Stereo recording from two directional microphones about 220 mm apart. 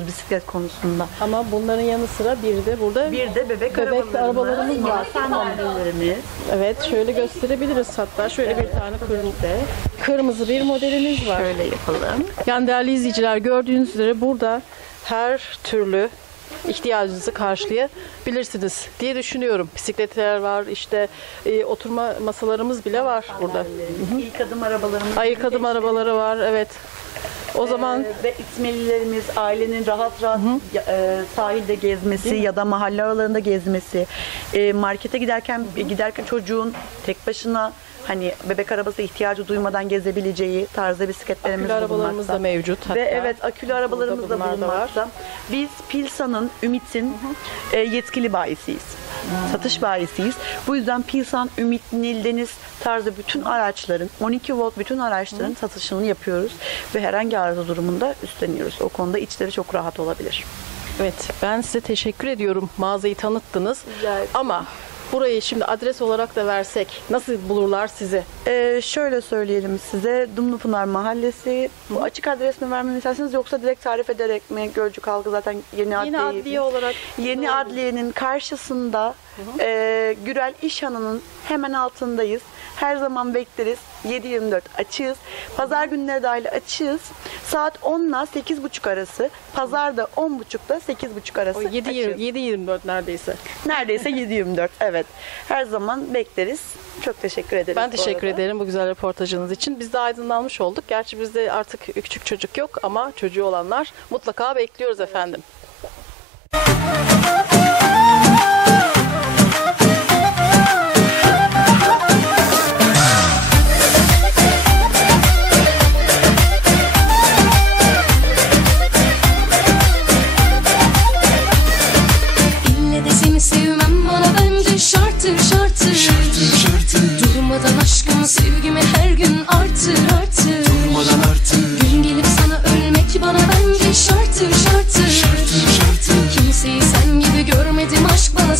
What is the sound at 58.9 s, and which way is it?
Speech, 25° right (ahead or behind).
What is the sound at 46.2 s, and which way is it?
Speech, 25° right (ahead or behind).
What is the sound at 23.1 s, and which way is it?
Speech, 25° right (ahead or behind).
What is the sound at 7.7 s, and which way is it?
Speech, 25° right (ahead or behind).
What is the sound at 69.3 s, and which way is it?
Speech, 20° right (ahead or behind).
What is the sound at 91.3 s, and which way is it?
Speech, 25° right (ahead or behind).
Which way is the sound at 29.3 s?
20° right (ahead or behind).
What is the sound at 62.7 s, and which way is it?
Speech, 30° right (ahead or behind).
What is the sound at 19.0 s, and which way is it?
Speech, 15° right (ahead or behind).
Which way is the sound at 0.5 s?
30° right (ahead or behind).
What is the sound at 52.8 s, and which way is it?
Speech, 20° right (ahead or behind).